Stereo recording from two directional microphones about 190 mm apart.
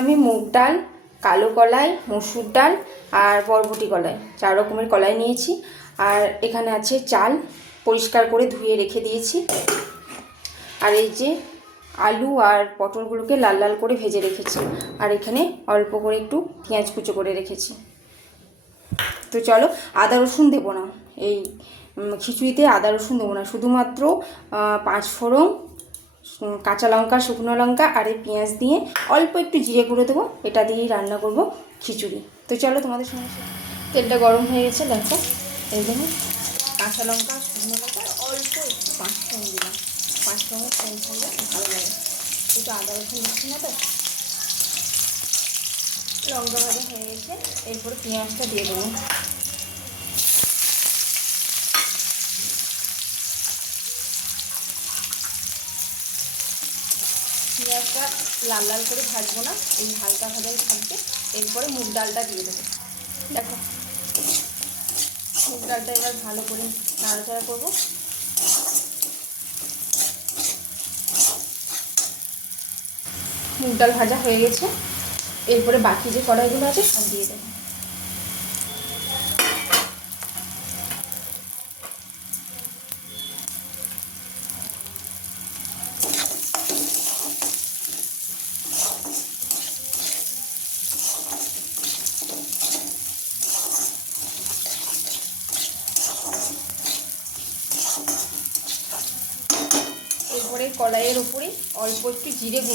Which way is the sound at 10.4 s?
15° right (ahead or behind).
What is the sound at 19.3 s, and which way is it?
Speech, 15° right (ahead or behind).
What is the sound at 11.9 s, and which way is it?
Speech, 15° right (ahead or behind).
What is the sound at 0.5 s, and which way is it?
Speech, 15° right (ahead or behind).